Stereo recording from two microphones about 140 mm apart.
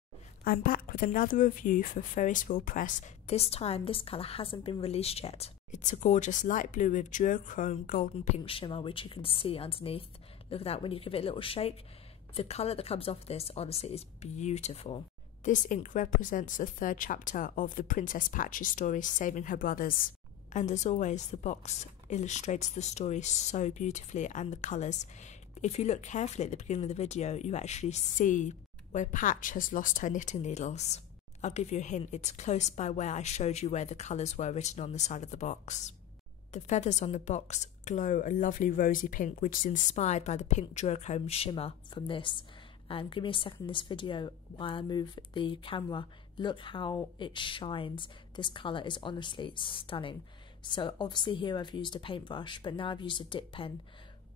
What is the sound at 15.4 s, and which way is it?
A woman's voice, 65° left (ahead or behind).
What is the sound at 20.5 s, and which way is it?
A woman's voice, 60° left (ahead or behind).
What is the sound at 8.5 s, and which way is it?
Speech, 40° left (ahead or behind).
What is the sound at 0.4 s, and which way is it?
A woman's voice, 90° left.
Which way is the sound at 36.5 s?
55° left (ahead or behind).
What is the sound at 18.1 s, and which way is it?
A woman's voice, 70° left (ahead or behind).